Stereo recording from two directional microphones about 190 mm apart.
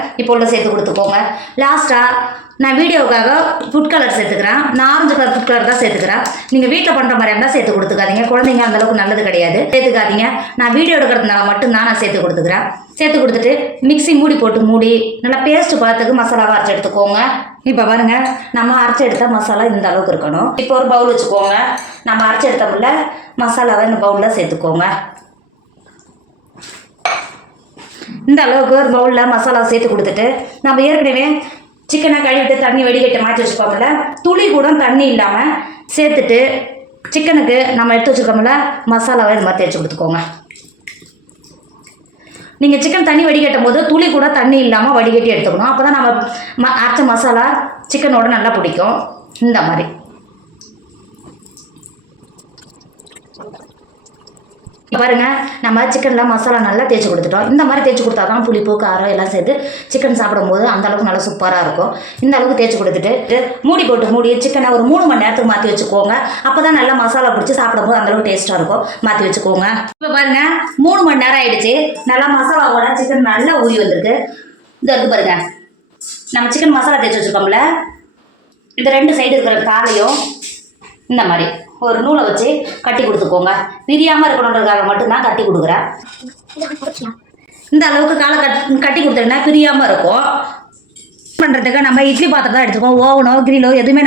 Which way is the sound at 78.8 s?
40° right (ahead or behind).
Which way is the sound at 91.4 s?
50° right (ahead or behind).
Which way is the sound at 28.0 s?
50° right (ahead or behind).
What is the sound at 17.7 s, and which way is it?
A woman's voice, 45° right (ahead or behind).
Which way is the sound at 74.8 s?
45° right (ahead or behind).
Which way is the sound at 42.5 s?
45° right (ahead or behind).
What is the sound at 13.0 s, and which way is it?
A woman's voice, 45° right (ahead or behind).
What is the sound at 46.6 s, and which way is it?
A woman's voice, 45° right (ahead or behind).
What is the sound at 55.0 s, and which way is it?
A woman's voice, 45° right (ahead or behind).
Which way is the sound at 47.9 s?
45° right (ahead or behind).